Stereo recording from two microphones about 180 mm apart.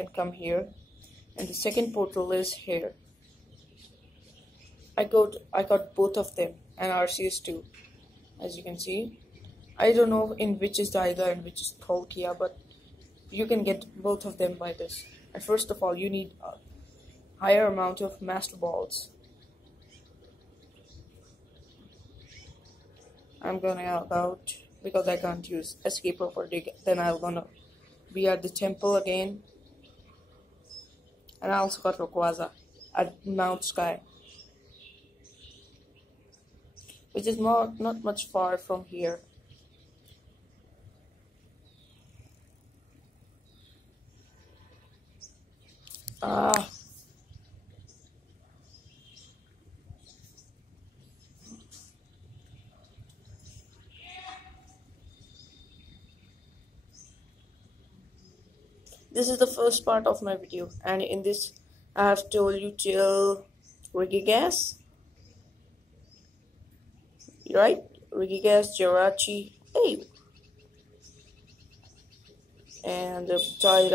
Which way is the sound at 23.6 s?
5° left (ahead or behind).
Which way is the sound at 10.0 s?
15° left (ahead or behind).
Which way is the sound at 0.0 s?
15° left (ahead or behind).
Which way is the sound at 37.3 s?
10° left (ahead or behind).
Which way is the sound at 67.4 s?
10° right (ahead or behind).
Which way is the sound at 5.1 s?
15° left (ahead or behind).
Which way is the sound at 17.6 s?
10° left (ahead or behind).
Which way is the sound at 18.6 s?
15° left (ahead or behind).